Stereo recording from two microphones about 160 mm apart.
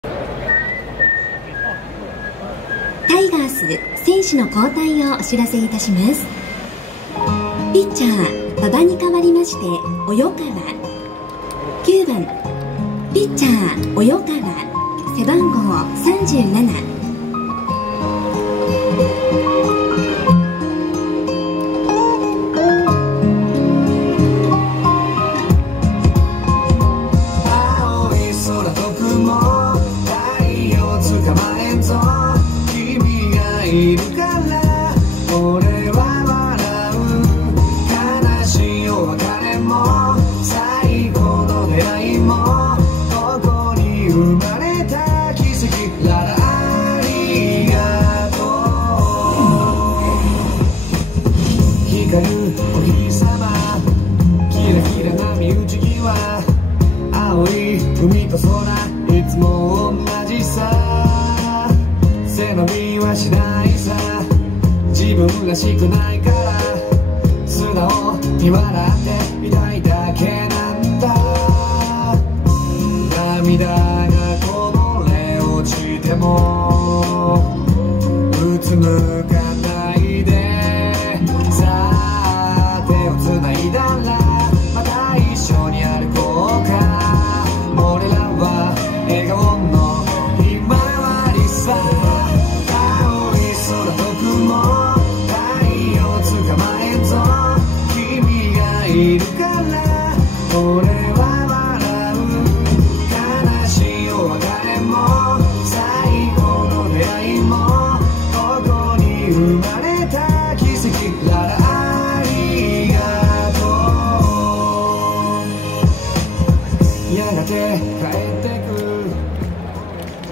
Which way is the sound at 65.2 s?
40° left (ahead or behind).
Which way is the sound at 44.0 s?
45° left (ahead or behind).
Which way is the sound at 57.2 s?
45° left (ahead or behind).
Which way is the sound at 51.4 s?
45° left (ahead or behind).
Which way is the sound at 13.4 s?
45° left (ahead or behind).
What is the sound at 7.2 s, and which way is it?
Speech, 45° left (ahead or behind).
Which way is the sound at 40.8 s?
45° left (ahead or behind).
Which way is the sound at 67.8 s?
45° left (ahead or behind).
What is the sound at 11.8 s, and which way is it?
Music, 45° left (ahead or behind).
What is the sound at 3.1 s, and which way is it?
A woman's voice, 45° left (ahead or behind).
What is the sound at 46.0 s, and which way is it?
Music, 50° left (ahead or behind).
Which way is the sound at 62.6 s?
40° left (ahead or behind).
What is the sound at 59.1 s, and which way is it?
Music, 45° left (ahead or behind).